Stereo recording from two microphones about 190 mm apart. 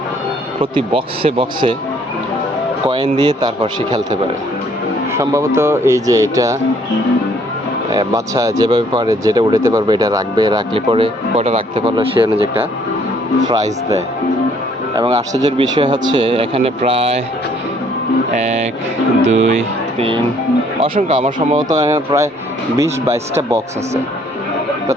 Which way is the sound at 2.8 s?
25° right (ahead or behind).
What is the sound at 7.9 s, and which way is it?
Speech, 15° right (ahead or behind).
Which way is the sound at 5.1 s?
15° right (ahead or behind).